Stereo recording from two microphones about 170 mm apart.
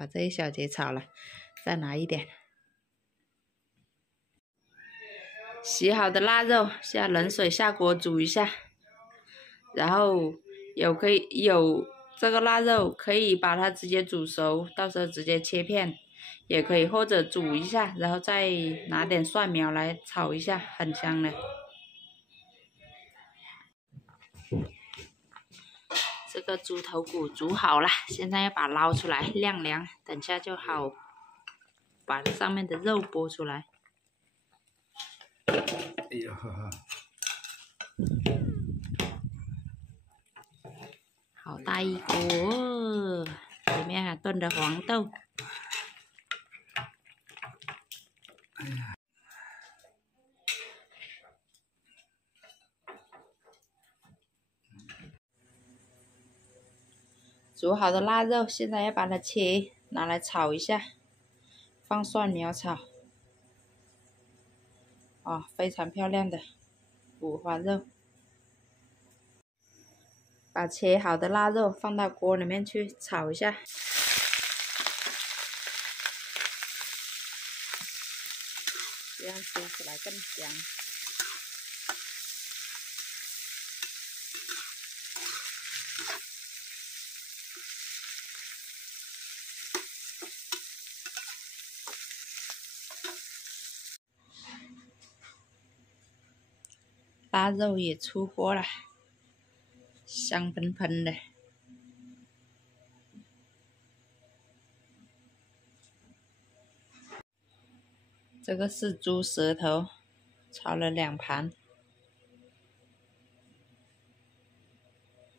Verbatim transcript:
把这一小节炒了，再拿一点。洗好的腊肉下冷水下锅煮一下，然后有可以有这个腊肉可以把它直接煮熟，到时候直接切片，也可以或者煮一下，然后再拿点蒜苗来炒一下，很香的。这个猪头骨煮好了，现在要把它捞出来晾凉，等下就好把上面的肉剥出来。哎呀哈哈！好大一锅，里面还炖的黄豆。哎呀！煮好的腊肉，现在要把它切，拿来炒一下，放蒜苗炒。哦，非常漂亮的五花肉。把切好的腊肉放到锅里面去炒一下。这样吃起来更香。腊肉也出锅了，香喷喷的。这个是猪舌头，炒了两盘。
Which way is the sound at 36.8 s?
55° right (ahead or behind).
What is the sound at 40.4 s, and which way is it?
Pig, 40° right (ahead or behind).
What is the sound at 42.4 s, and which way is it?
Speech, 5° left (ahead or behind).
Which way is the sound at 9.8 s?
10° left (ahead or behind).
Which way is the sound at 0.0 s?
5° right (ahead or behind).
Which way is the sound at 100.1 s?
5° left (ahead or behind).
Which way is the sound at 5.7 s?
5° left (ahead or behind).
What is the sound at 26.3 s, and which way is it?
Speech, 5° left (ahead or behind).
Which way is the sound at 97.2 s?
5° left (ahead or behind).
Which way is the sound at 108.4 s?
Centre (ahead or behind).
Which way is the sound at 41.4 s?
Centre (ahead or behind).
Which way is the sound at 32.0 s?
5° left (ahead or behind).